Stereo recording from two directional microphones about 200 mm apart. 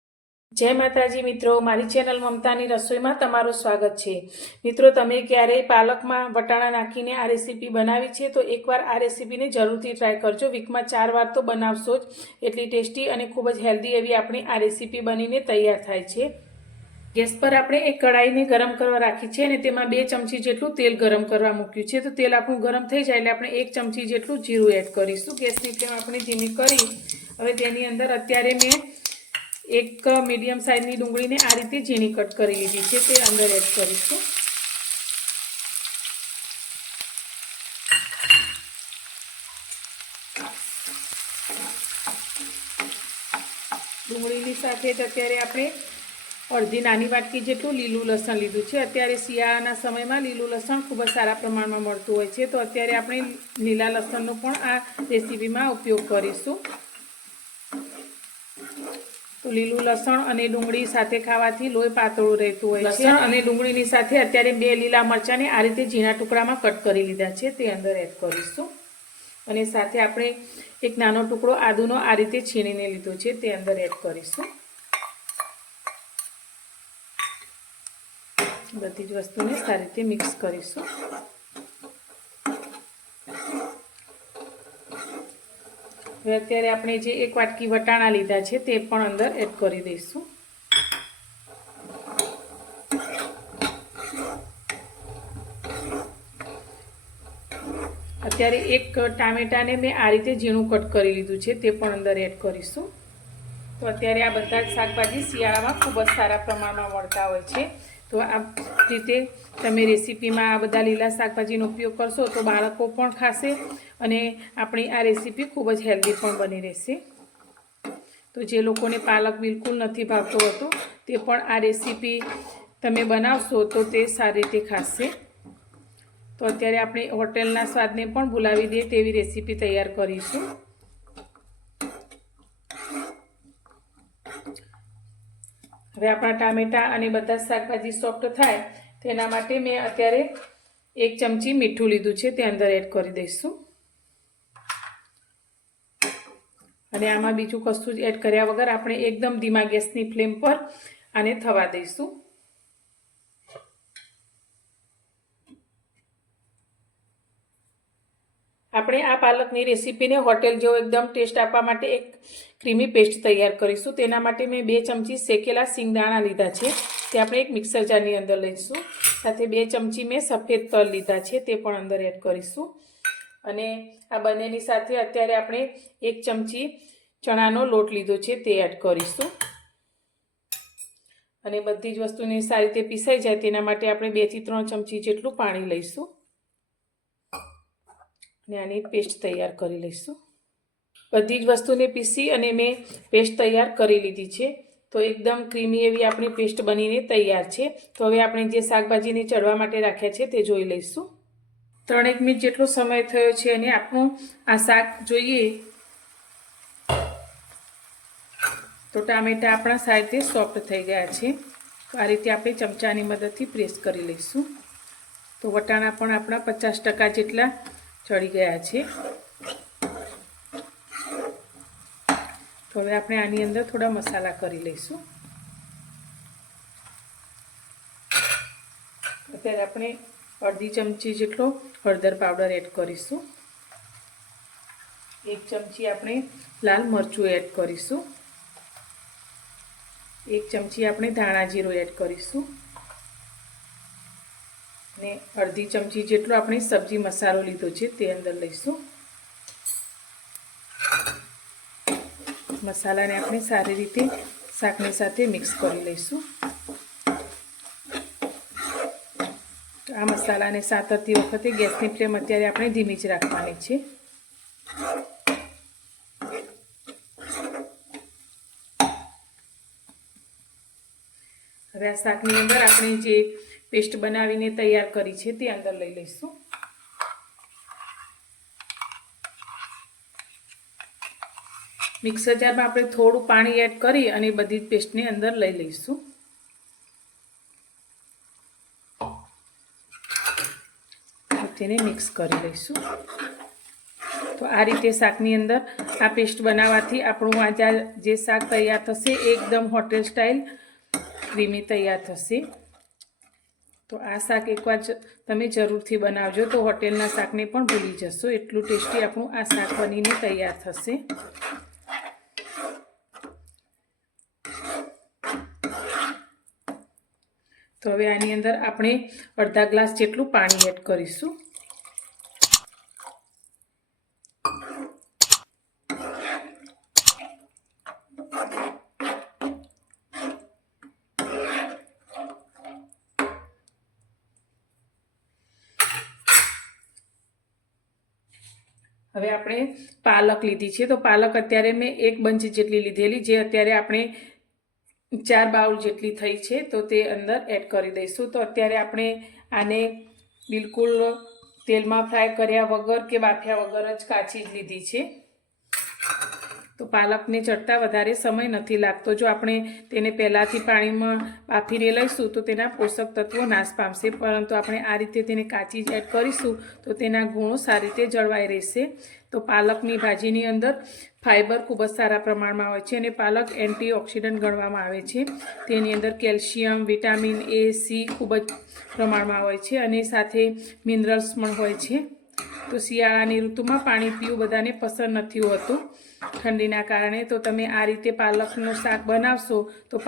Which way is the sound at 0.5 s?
30° left (ahead or behind).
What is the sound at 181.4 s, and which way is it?
A woman's voice, 25° left (ahead or behind).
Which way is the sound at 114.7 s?
45° left (ahead or behind).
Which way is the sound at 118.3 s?
45° left (ahead or behind).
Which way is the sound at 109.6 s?
45° left (ahead or behind).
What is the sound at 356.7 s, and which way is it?
A woman's voice, 55° left (ahead or behind).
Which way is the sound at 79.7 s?
40° left (ahead or behind).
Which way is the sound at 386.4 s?
50° left (ahead or behind).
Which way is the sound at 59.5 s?
45° left (ahead or behind).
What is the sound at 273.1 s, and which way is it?
Speech, 60° left (ahead or behind).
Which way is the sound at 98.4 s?
45° left (ahead or behind).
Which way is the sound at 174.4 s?
25° left (ahead or behind).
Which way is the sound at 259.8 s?
50° left (ahead or behind).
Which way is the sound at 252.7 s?
50° left (ahead or behind).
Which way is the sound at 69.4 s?
50° left (ahead or behind).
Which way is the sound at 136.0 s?
40° left (ahead or behind).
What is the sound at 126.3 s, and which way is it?
A woman's voice, 45° left (ahead or behind).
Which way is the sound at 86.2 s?
45° left (ahead or behind).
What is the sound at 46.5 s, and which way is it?
Speech, 45° left (ahead or behind).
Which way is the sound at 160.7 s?
25° left (ahead or behind).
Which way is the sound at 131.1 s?
10° right (ahead or behind).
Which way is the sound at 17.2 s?
50° left (ahead or behind).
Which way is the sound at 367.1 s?
50° left (ahead or behind).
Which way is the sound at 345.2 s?
50° left (ahead or behind).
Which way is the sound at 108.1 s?
45° left (ahead or behind).